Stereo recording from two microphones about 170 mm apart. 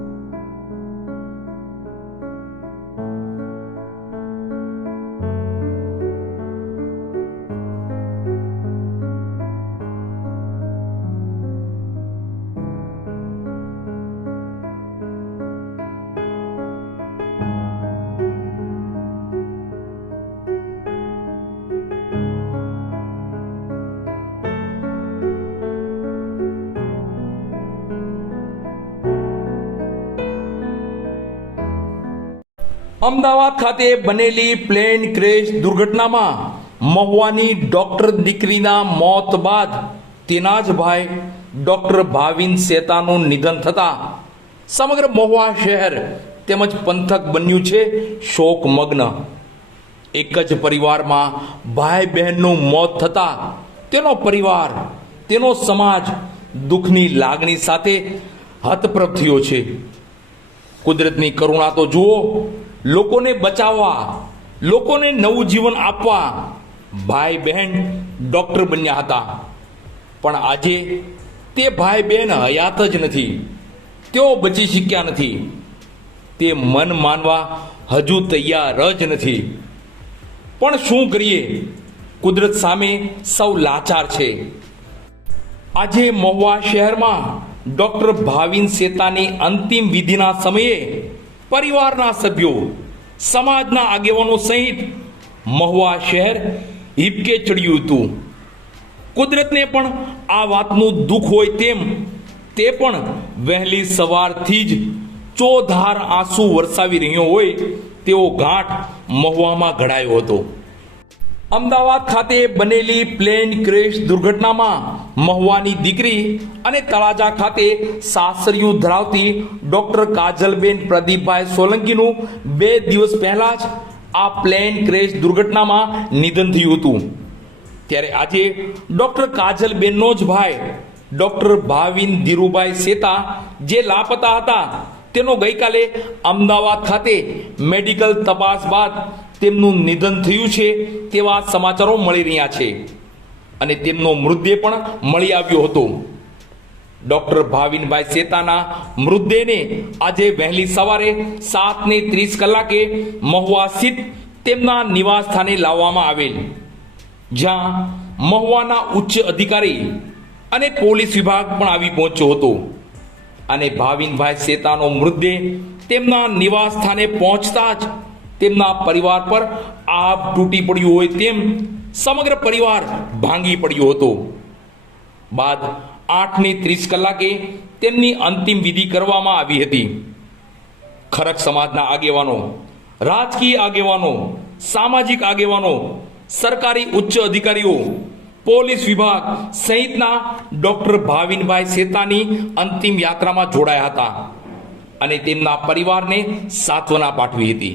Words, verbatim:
અમદાવાદ ખાતે બનેલી plane crash દુર્ઘટનામાં મહુવાની ડોક્ટર દીકરીના મોત બાદ તેના જ ભાઈ ડોક્ટર ભાવિન સેતાનું નિધન થતા સમગ્ર મહુવા શહેર તેમજ પંથક બન્યું છે શોકમગ્ન। એક જ પરિવારમાં ભાઈ બહેનનું મોત થતા તેનો પરિવાર, તેનો સમાજ દુઃખની લાગણી સાથે હતપ્રભ થયો છે। કુદરતની કરુણા તો જુઓ, લોકોને બચાવવા, લોકોને નવું જીવન આપવા ભાઈ બહેન ડોક્ટર બન્યા હતા, પણ આજે તે ભાઈ બહેન હયાત જ નથી, તેઓ બચી શક્યા નથી, તે મન માનવા હજુ તૈયાર જ નથી। પણ શું કરીએ, કુદરત સામે સૌ લાચાર છે। આજે મહુવા શહેરમાં ડોક્ટર ભાવિન સેતાની અંતિમ વિધિના સમયે પરિવારના સભ્યો, સમાજના આગેવાનો સહિત મહુવા શહેર હિબકે ચડ્યું હતું। કુદરતને પણ આ વાતનું દુઃખ હોય તેમ તે પણ વહેલી સવારથી જ ચોધાર આંસુ વરસાવી રહ્યો હોય તેવો ઘાટ મહુવામાં ઘડાયો હતો। અમદાવાદ ખાતે બનેલી પ્લેન ક્રેશ દુર્ઘટનામાં મહુવાની દીકરી અને તળાજા ખાતે સાસરિયું ધરાવતી ડોક્ટર કાજલબેન પ્રદીપભાઈ સોલંકીનું બે દિવસ પહેલા જ આ પ્લેન ક્રેશ દુર્ઘટનામાં નિધન થયું હતું। ત્યારે આજે ડોક્ટર કાજલબેનનો જ ભાઈ ડોક્ટર ભાવિન ધીરુભાઈ સેતા જે લાપતા હતા તેનો ગઈકાલે અમદાવાદ ખાતે મેડિકલ તપાસ બાદ તેમનું નિધન થયું છે તેવા સમાચારો મળી રહ્યા છે અને તેમનો મૃતદેહ પણ મળી આવ્યો હતો। ડોક્ટર ભાવિનભાઈ સેતાના મૃતદેહને આજે વહેલી સવારે સાત ને ત્રીસ કલાકે મહુવા સ્થિત તેમના નિવાસ સ્થાને લાવવામાં આવેલ, જ્યાં મહુવાના ઉચ્ચ અધિકારી અને પોલીસ વિભાગ પણ આવી પહોંચ્યો હતો અને ભાવિનભાઈ સેતાનો મૃતદેહ તેમના નિવાસ સ્થાને પહોંચતા જ તેમના પરિવાર પર આભ તૂટી પડ્યું હોય તેમ સમગ્ર પરિવાર ભાંગી પડ્યો હતો। બાદ આઠ ને ત્રીસ કલાકે તેમની અંતિમ વિધિ કરવામાં આવી હતી। ખરક સમાજના આગેવાનો, રાજકીય આગેવાનો, સામાજિક આગેવાનો, સરકારી ઉચ્ચ અધિકારીઓ, પોલીસ વિભાગ સહિતના ડોક્ટર ભાવિનભાઈ સેતાની અંતિમ યાત્રામાં જોડાયા હતા અને તેમના પરિવારને સાંત્વના પાઠવી હતી।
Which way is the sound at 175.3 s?
45° right (ahead or behind).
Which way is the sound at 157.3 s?
40° right (ahead or behind).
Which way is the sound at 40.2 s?
35° right (ahead or behind).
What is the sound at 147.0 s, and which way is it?
A man's voice, 35° right (ahead or behind).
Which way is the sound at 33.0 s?
25° right (ahead or behind).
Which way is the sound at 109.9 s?
45° right (ahead or behind).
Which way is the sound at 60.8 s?
35° right (ahead or behind).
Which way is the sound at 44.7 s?
30° right (ahead or behind).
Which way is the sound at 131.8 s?
35° right (ahead or behind).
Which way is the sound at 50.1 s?
30° right (ahead or behind).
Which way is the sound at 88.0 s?
35° right (ahead or behind).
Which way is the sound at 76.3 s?
30° right (ahead or behind).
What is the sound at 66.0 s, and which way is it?
A man's voice, 35° right (ahead or behind).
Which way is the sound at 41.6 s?
25° right (ahead or behind).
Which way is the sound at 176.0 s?
40° right (ahead or behind).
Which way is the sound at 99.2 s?
45° right (ahead or behind).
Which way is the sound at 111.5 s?
30° right (ahead or behind).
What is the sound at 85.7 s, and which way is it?
A man's voice, 35° right (ahead or behind).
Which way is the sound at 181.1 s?
40° right (ahead or behind).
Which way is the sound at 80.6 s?
35° right (ahead or behind).